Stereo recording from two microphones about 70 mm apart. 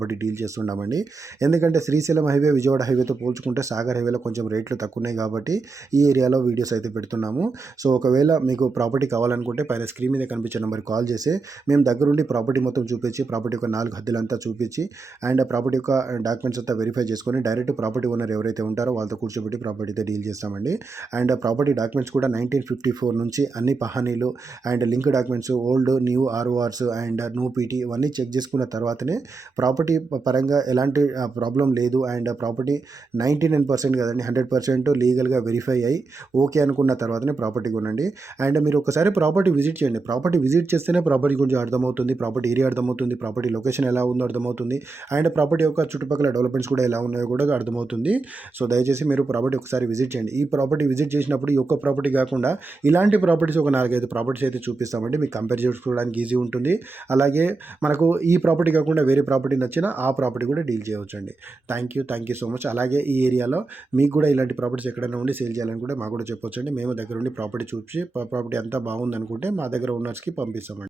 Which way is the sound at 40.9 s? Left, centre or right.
Right.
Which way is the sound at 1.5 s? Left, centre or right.
Right.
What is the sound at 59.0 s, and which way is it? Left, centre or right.
Speech, right.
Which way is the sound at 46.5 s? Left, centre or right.
Right.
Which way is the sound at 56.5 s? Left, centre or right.
Right.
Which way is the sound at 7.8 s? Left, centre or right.
Right.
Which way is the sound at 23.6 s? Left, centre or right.
Right.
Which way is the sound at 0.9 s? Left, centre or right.
Right.